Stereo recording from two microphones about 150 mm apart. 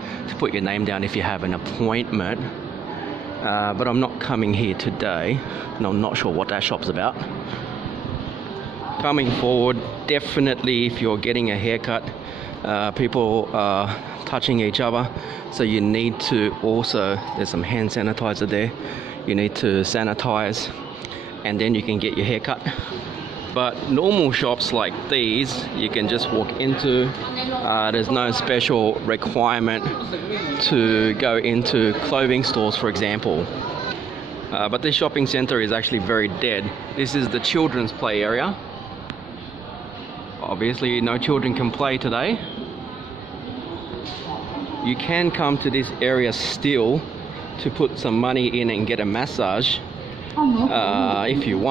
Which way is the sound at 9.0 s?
15° left (ahead or behind).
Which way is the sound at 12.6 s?
5° right (ahead or behind).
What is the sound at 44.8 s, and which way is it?
Speech, 5° left (ahead or behind).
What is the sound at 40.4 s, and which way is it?
Speech, 10° left (ahead or behind).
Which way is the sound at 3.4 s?
20° left (ahead or behind).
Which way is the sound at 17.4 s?
5° right (ahead or behind).